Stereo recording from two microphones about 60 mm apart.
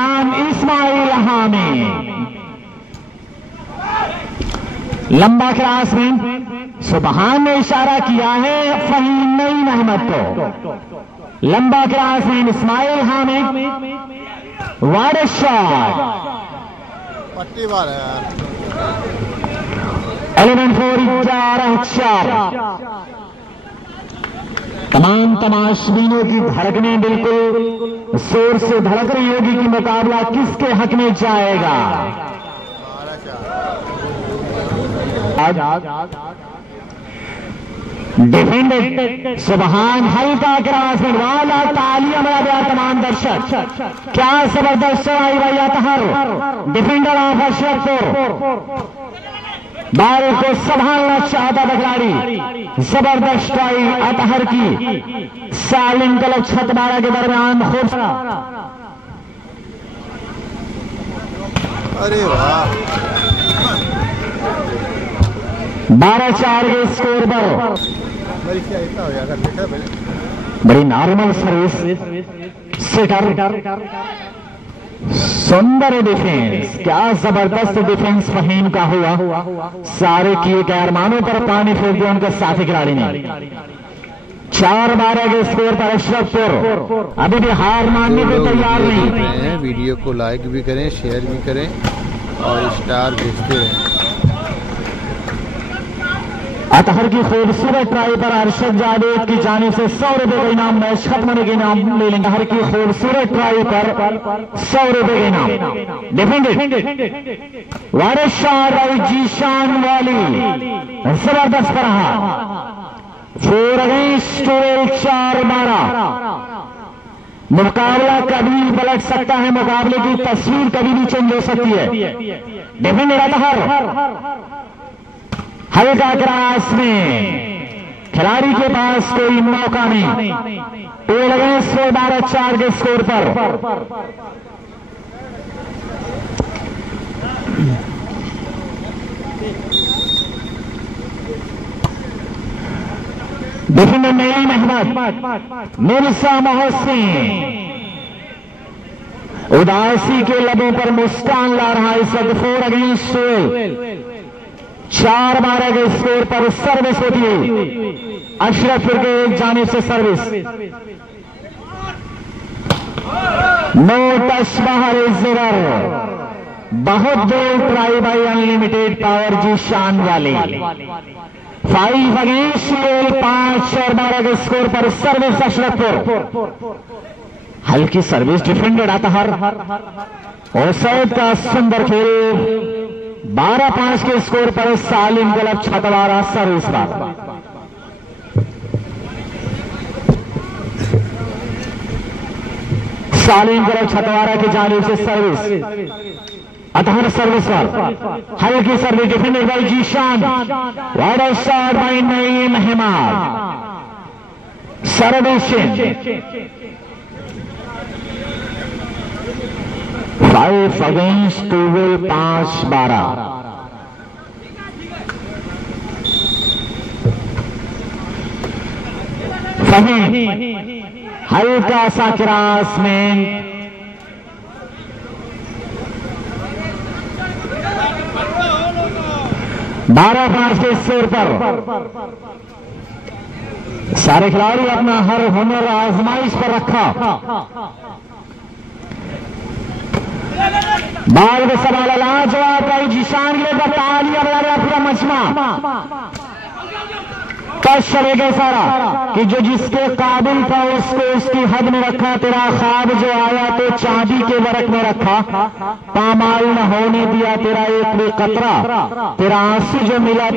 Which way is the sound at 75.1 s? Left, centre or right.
Right.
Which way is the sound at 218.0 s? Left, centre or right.
Right.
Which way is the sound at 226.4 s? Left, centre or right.
Right.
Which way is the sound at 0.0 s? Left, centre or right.
Right.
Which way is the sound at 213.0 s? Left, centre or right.
Right.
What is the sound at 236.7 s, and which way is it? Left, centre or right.
Speech, right.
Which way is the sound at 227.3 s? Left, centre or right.
Right.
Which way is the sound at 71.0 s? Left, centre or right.
Right.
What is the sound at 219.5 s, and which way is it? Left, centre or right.
Speech, right.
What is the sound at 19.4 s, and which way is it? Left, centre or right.
A man's voice, right.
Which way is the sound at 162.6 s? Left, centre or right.
Right.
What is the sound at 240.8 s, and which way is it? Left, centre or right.
A man's voice, right.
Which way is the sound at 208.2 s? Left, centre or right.
Right.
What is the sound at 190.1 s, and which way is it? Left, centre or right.
Rowboat, right.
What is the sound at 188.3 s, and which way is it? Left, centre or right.
Rowboat, right.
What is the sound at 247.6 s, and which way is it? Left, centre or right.
A man's voice, right.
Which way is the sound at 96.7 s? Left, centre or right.
Right.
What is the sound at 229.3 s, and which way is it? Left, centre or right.
A man's voice, right.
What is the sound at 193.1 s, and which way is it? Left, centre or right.
Speech, right.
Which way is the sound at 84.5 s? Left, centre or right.
Right.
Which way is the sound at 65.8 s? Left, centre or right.
Right.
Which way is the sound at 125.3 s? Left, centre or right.
Right.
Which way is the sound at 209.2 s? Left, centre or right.
Right.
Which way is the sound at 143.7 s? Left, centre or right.
Right.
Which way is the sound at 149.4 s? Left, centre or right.
Right.